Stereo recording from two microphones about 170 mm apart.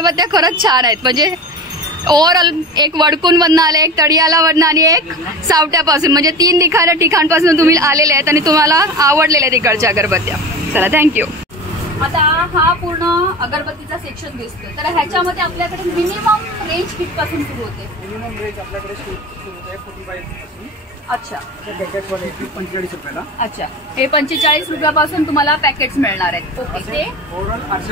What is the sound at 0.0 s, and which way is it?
A woman's voice, 25° right (ahead or behind).